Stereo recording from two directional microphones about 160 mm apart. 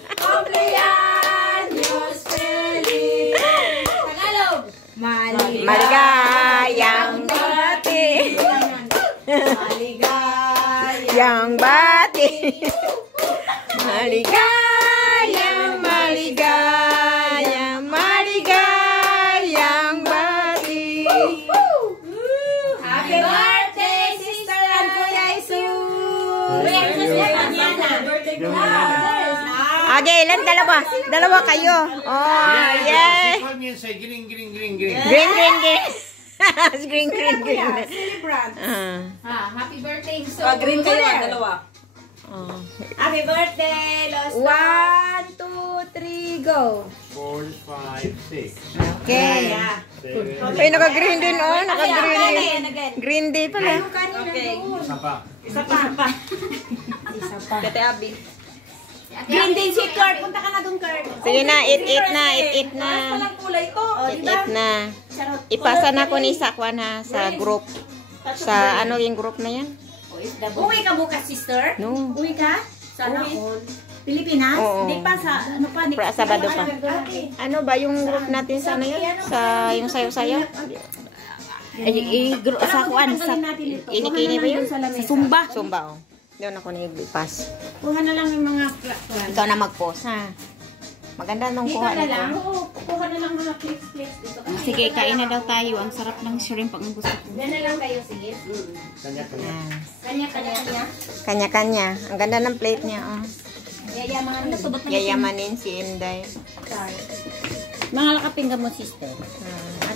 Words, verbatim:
Cumpleaños feliz. Tagalog. Maligayang bati. Maligayang bati. Maligayang, maligayang, maligayang bati. Happy birthday, sister and Kuya Isu. Okay, ilan? Dalawa. Dalawa kayo. Oh, yay. Green, green, green, green. Green, green, green. Green, green, green. Celebrant. Happy birthday. Oh, green kayo. Dalawa. Oh. Happy birthday, Los. One, two, three, go. Four, five, six. Okay. Ay, naka-green din, oh. Naka-green din. Green day pala. Okay. Isa pa. Isa pa. Isa pa. Kate Abby. Green din si Kurt. Punta ka na dun, Kurt. Sige na, eat-eat na, eat-eat na. Eat-eat na. Ipasa na ko ni Sakwan ha, sa group. Sa ano yung group na yan? Uwi ka bukas, sister? No. Uwi ka? Sana all? Pilipinas? Oo. Hindi pa sa, ano pa? Pra, Sabado pa. Okay. Ano ba yung group natin sa ano yun? Sa yung sayo-sayo? Ay, sa kuan. Sa inikini ba yun? Sa Sumba. Sumba, oh. Doon ako nag-pass. Kuha na lang yung mga kuan. Ikaw na mag-post, ha? Maganda nung kuha na lang. Oo, kuha na lang mga clips-clips dito. Sige, kain na daw tayo. Ang sarap ng shrimp ang gusto ko. Yan na lang kayo, sige. Kanya-kanya. Kanya-kanya. Kanya-kanya. Ang ganda ng plate niya, oh. Yayamanin. Yayamanin si Inday. Mga lakapinggan mo, sister.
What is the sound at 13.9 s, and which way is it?
Clapping, 5° right (ahead or behind).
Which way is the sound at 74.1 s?
90° right.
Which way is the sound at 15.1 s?
Centre (ahead or behind).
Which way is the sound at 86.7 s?
15° left (ahead or behind).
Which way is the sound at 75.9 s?
5° left (ahead or behind).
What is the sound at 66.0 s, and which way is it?
A woman's voice, centre (ahead or behind).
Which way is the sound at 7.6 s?
10° left (ahead or behind).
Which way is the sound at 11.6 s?
15° left (ahead or behind).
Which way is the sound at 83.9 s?
Centre (ahead or behind).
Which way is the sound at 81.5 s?
60° left (ahead or behind).